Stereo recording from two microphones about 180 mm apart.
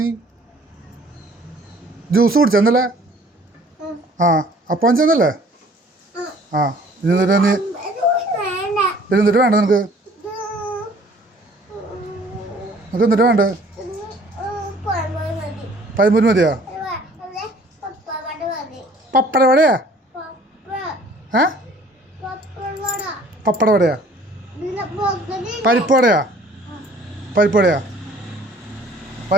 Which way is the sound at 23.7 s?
70° right (ahead or behind).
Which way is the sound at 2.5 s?
90° right.